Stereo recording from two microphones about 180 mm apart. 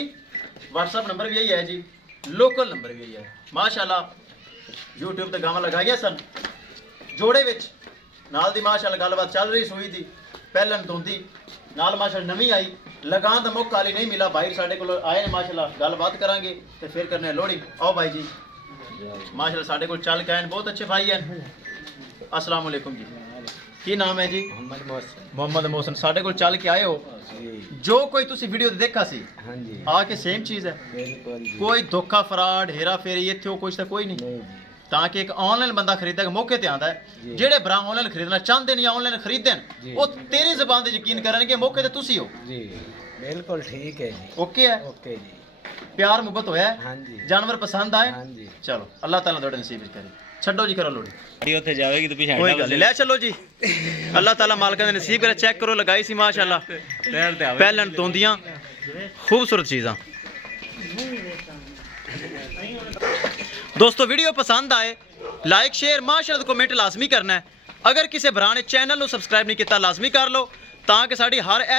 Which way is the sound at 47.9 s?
10° right (ahead or behind).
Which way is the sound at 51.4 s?
50° right (ahead or behind).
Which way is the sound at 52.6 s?
10° left (ahead or behind).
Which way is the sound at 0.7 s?
5° left (ahead or behind).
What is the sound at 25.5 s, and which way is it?
A man's voice, 20° right (ahead or behind).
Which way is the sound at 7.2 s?
15° left (ahead or behind).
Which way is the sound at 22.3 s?
10° left (ahead or behind).